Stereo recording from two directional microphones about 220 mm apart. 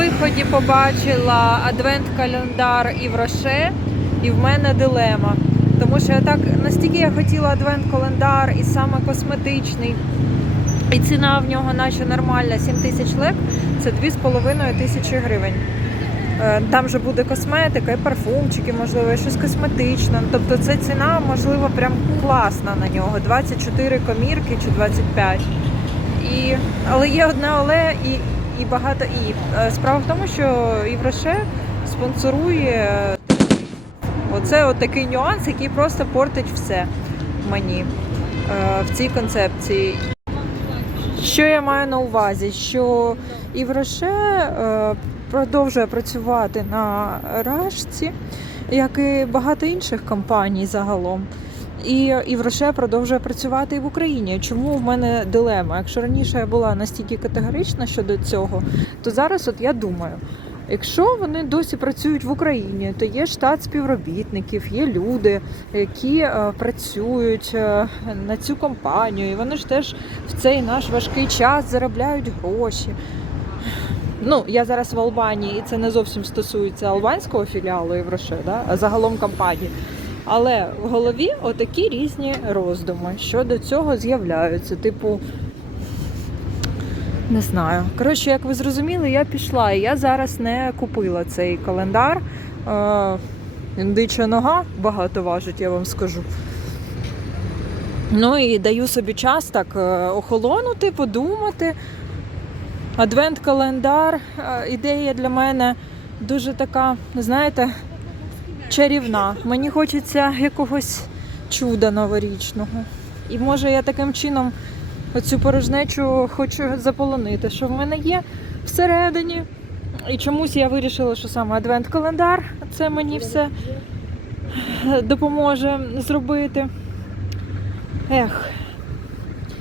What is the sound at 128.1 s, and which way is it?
Speech, 25° right (ahead or behind).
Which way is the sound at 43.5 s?
15° right (ahead or behind).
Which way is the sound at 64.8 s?
15° right (ahead or behind).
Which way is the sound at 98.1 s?
25° right (ahead or behind).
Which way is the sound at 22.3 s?
10° right (ahead or behind).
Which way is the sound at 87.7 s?
20° right (ahead or behind).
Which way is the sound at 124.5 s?
25° right (ahead or behind).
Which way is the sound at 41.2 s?
5° right (ahead or behind).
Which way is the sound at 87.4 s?
5° left (ahead or behind).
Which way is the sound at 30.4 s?
10° right (ahead or behind).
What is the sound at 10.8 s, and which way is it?
Speech, 5° right (ahead or behind).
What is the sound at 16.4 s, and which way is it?
Speech, 10° right (ahead or behind).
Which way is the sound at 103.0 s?
25° right (ahead or behind).